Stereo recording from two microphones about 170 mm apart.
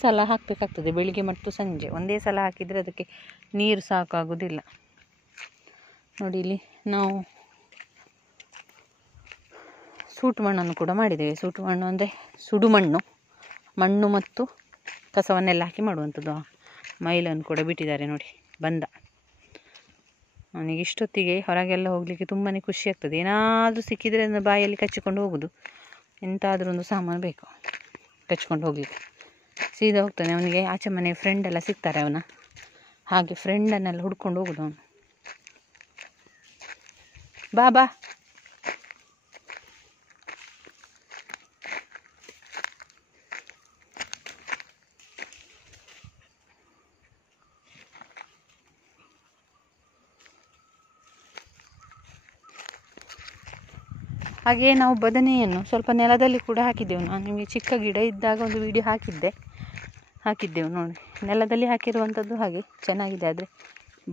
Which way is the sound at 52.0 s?
60° left (ahead or behind).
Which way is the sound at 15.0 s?
20° right (ahead or behind).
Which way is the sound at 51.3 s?
75° left (ahead or behind).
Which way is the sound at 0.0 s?
30° right (ahead or behind).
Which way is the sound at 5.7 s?
25° right (ahead or behind).